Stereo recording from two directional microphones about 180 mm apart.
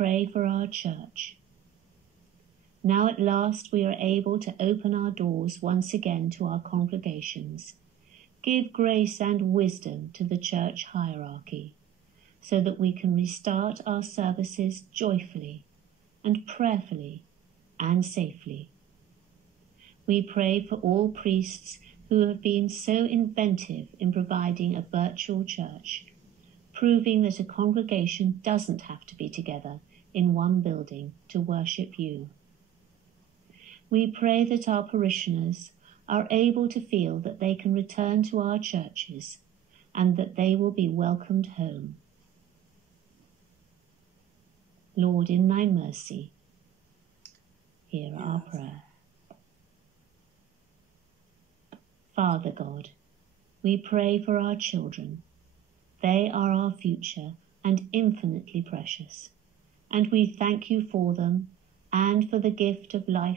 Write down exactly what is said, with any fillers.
pray for our church. Now at last we are able to open our doors once again to our congregations. Give grace and wisdom to the church hierarchy, so that we can restart our services joyfully and prayerfully and safely. We pray for all priests who have been so inventive in providing a virtual church, proving that a congregation doesn't have to be together in one building to worship you. We pray that our parishioners are able to feel that they can return to our churches and that they will be welcomed home. Lord, in thy mercy, hear our prayer. Father God, we pray for our children. They are our future and infinitely precious, and we thank you for them and for the gift of life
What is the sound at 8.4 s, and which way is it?
Speech, 45° right (ahead or behind).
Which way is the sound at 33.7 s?
45° right (ahead or behind).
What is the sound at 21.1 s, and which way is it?
A woman's voice, 45° right (ahead or behind).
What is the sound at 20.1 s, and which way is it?
Speech, 45° right (ahead or behind).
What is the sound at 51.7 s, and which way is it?
Speech, 45° right (ahead or behind).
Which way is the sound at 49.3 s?
45° right (ahead or behind).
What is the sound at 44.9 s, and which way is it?
Speech, 45° right (ahead or behind).